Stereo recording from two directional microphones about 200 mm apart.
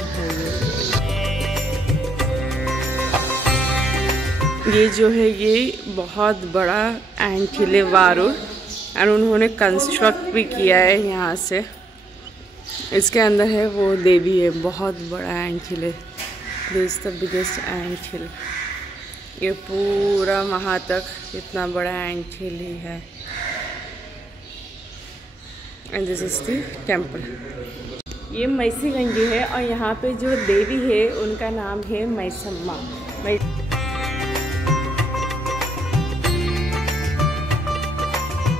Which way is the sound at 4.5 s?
Centre (ahead or behind).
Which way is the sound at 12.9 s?
15° left (ahead or behind).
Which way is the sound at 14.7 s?
10° left (ahead or behind).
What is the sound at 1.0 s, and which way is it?
Music, centre (ahead or behind).